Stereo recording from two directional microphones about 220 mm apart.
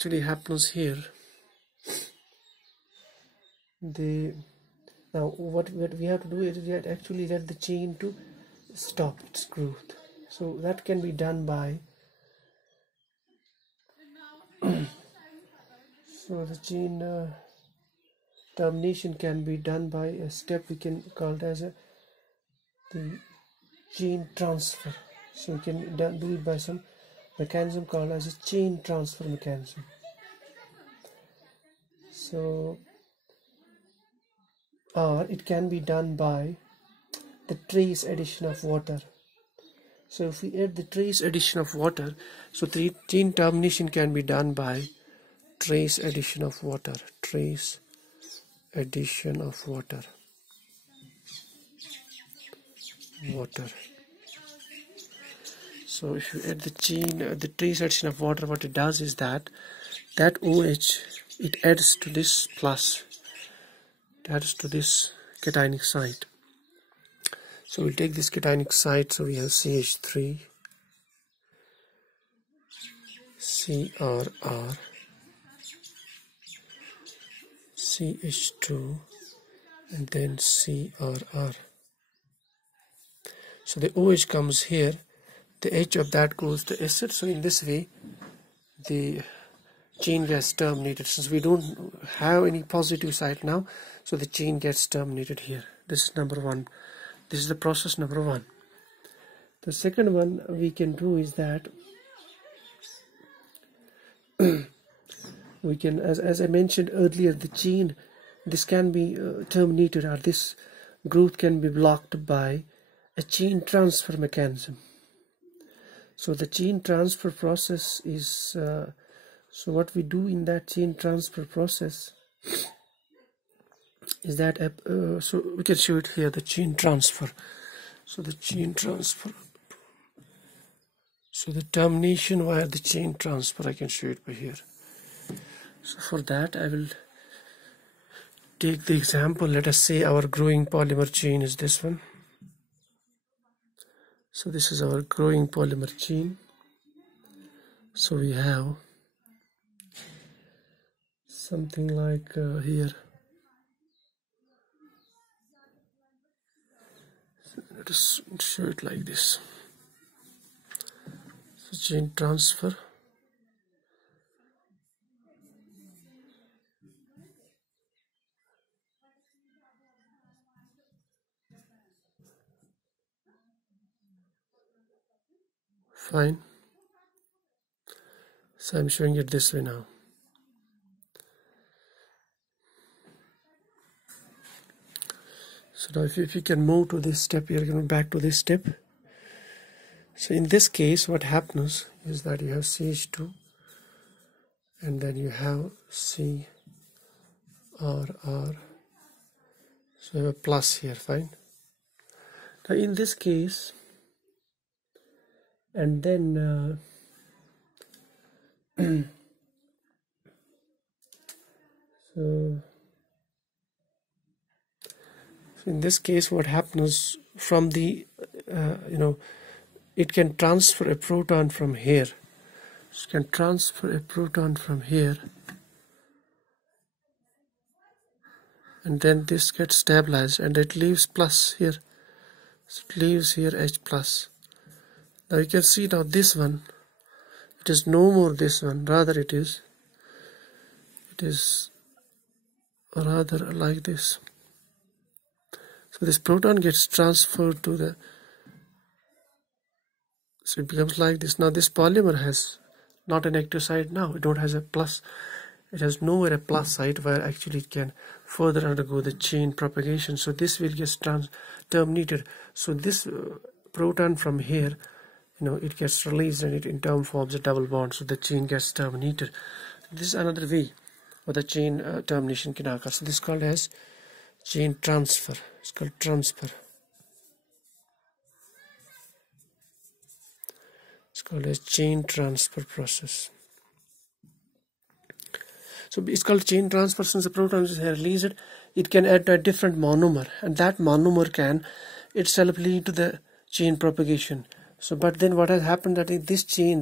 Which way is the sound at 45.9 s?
15° left (ahead or behind).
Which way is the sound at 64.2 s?
10° left (ahead or behind).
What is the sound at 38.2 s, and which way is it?
Speech, 35° right (ahead or behind).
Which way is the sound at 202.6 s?
25° right (ahead or behind).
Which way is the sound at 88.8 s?
10° left (ahead or behind).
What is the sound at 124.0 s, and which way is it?
Speech, 35° right (ahead or behind).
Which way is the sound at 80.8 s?
25° left (ahead or behind).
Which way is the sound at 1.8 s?
35° right (ahead or behind).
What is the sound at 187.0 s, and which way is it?
Speech, 15° left (ahead or behind).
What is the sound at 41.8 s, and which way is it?
Speech, centre (ahead or behind).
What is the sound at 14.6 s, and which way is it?
A woman's voice, 35° right (ahead or behind).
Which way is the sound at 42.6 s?
10° left (ahead or behind).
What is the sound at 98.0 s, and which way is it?
Speech, 15° right (ahead or behind).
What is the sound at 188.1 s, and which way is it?
Speech, 30° left (ahead or behind).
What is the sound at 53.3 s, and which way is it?
Speech, 15° left (ahead or behind).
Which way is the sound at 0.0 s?
15° right (ahead or behind).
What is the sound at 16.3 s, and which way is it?
Speech, 35° right (ahead or behind).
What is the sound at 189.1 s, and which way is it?
Snort, 55° left (ahead or behind).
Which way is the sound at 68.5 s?
15° left (ahead or behind).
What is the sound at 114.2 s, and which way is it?
Speech, 35° right (ahead or behind).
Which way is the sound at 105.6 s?
40° right (ahead or behind).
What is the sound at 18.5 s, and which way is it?
Speech, 35° right (ahead or behind).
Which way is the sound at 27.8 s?
30° right (ahead or behind).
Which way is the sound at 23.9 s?
35° right (ahead or behind).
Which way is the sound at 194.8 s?
15° left (ahead or behind).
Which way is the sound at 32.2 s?
35° right (ahead or behind).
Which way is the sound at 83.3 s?
25° left (ahead or behind).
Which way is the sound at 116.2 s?
35° right (ahead or behind).